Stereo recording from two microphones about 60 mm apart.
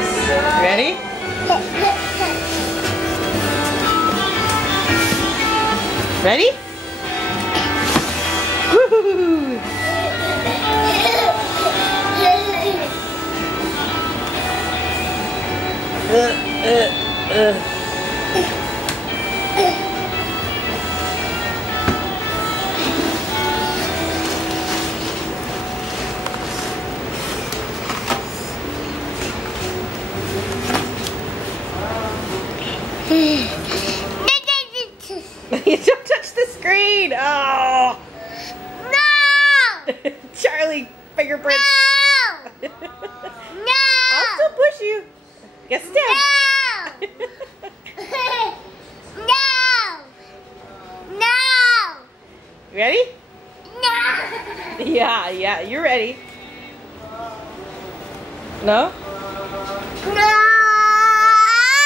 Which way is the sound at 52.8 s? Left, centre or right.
Right.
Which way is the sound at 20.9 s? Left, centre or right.
Centre.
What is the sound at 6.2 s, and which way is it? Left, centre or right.
Speech, centre.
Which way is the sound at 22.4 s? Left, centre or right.
Centre.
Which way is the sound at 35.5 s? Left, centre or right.
Centre.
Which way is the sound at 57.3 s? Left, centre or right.
Centre.